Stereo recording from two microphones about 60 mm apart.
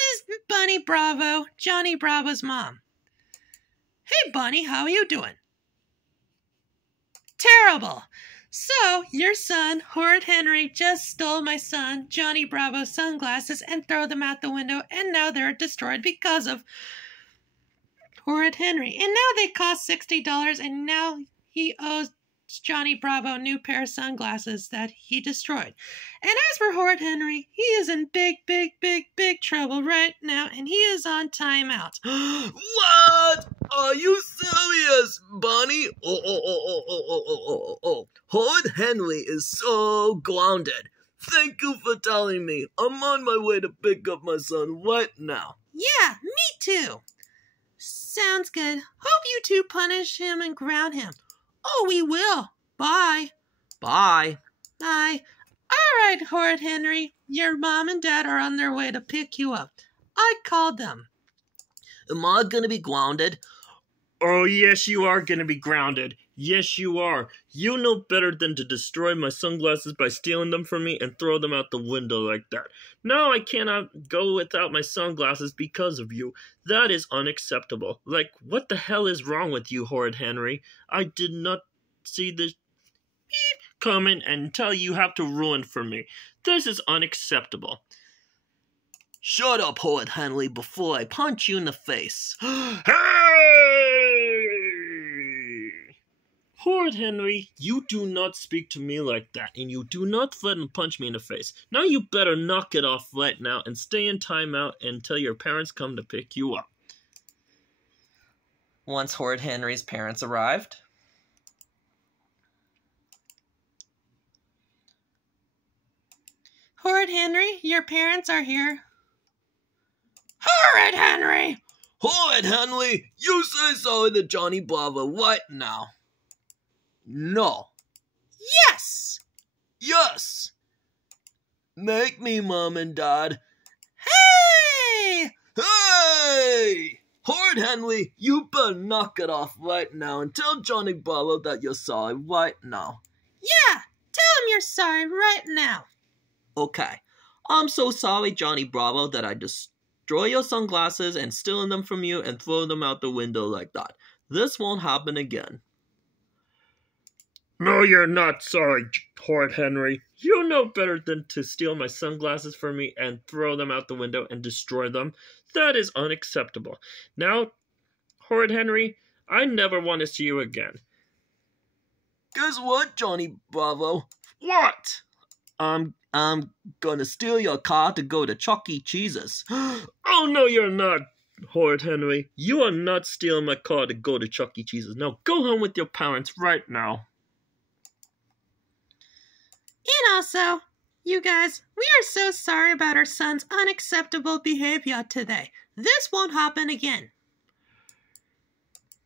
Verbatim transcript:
is Bunny Bravo, Johnny Bravo's mom. Hey, Bunny, how are you doing? Terrible. So, your son, Horrid Henry, just stole my son, Johnny Bravo's sunglasses and threw them out the window, and now they're destroyed because of Horrid Henry. And now they cost sixty dollars, and now he owes Johnny Bravo a new pair of sunglasses that he destroyed. And as for Horrid Henry, he is in big, big, big, big trouble right now, and he is on timeout. What? Are you serious, Bunny? Oh, oh, oh, oh, oh, oh, oh, oh, oh. Horrid Henry is so grounded. Thank you for telling me. I'm on my way to pick up my son right now. Yeah, me too. Sounds good. Hope you two punish him and ground him. Oh, we will. Bye. Bye. Bye. All right, Horrid Henry. Your mom and dad are on their way to pick you up. I called them. Am I going to be grounded? Oh, yes, you are going to be grounded. Yes, you are. You know better than to destroy my sunglasses by stealing them from me and throw them out the window like that. Now I cannot go without my sunglasses because of you. That is unacceptable. Like, what the hell is wrong with you, Horrid Henry? I did not see this beep coming until you have to ruin for me. This is unacceptable. Shut up, Horrid Henry, before I punch you in the face. Hey! Horrid Henry, you do not speak to me like that, and you do not threaten to punch me in the face. Now you better knock it off right now and stay in timeout until your parents come to pick you up. Once Horrid Henry's parents arrived, Horrid Henry, your parents are here. Horrid Henry! Horrid Henry, you say sorry to Johnny Bravo right now. No. Yes. Yes. Make me, Mom and Dad. Hey! Hey! Horrid Henry, you better knock it off right now and tell Johnny Bravo that you're sorry right now. Yeah, tell him you're sorry right now. Okay. I'm so sorry, Johnny Bravo, that I destroy your sunglasses and stealing them from you and throw them out the window like that. This won't happen again. No, you're not sorry, Horrid Henry. You know better than to steal my sunglasses from me and throw them out the window and destroy them. That is unacceptable. Now, Horrid Henry, I never want to see you again. Guess what, Johnny Bravo? What? I'm, I'm gonna steal your car to go to Chuck E. Cheese's. Oh, no, you're not, Horrid Henry. You are not stealing my car to go to Chuck E. Cheese's. Now, go home with your parents right now. And also, you guys, we are so sorry about our son's unacceptable behavior today. This won't happen again.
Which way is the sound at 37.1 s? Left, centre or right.
Left.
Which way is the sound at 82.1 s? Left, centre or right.
Left.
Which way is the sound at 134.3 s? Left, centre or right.
Left.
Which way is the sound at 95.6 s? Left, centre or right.
Left.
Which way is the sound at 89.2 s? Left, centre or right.
Left.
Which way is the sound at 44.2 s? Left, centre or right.
Left.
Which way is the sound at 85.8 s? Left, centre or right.
Left.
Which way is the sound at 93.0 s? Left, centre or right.
Left.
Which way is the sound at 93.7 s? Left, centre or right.
Left.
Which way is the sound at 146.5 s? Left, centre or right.
Left.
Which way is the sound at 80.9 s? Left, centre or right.
Left.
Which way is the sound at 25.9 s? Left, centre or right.
Left.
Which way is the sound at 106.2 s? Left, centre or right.
Left.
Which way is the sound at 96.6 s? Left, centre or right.
Left.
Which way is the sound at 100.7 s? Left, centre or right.
Left.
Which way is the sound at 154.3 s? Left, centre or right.
Left.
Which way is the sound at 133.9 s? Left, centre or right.
Left.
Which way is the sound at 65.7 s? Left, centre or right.
Left.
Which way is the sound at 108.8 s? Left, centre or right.
Centre.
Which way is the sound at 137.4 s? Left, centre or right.
Left.